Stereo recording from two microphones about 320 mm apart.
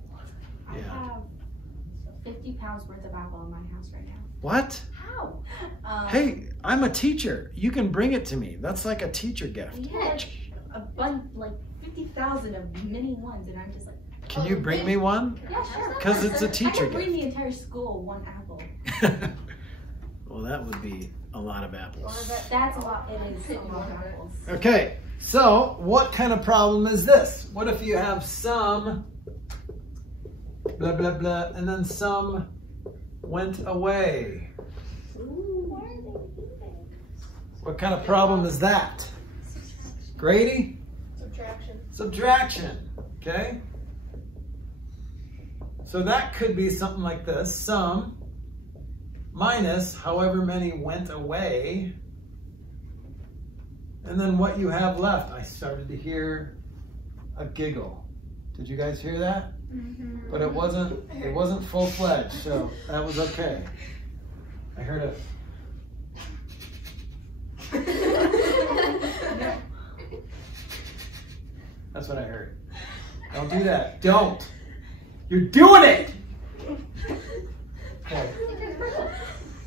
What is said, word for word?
I yeah. have fifty pounds worth of apple in my house right now. What? How? Um, hey, I'm a teacher. You can bring it to me. That's like a teacher gift. Yeah, like a bunch, like fifty thousand of mini ones, and I'm just like. Can oh, you bring me one? Yeah, sure. Because it's a teacher gift. I can bring the entire school one apple. Well, that would be a lot of apples. That's a lot. It is a lot of apples. Okay, so what kind of problem is this? What if you have some blah blah blah, and then some went away? Ooh, why are they leaving? What kind of problem is that? Subtraction. Grady? Subtraction. Subtraction. Okay. So that could be something like this: some minus however many went away, and then what you have left. I started to hear a giggle. Did you guys hear that? Mm-hmm. But it wasn't it wasn't full-fledged, so that was okay. I heard it. That's what I heard. Don't do that. Don't. You're doing it. Okay.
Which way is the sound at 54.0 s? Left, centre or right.
Centre.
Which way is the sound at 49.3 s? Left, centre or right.
Centre.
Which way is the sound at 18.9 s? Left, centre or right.
Centre.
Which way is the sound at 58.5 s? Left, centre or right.
Centre.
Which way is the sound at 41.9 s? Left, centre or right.
Centre.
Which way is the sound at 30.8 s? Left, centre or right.
Centre.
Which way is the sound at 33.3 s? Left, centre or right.
Centre.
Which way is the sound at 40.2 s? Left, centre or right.
Centre.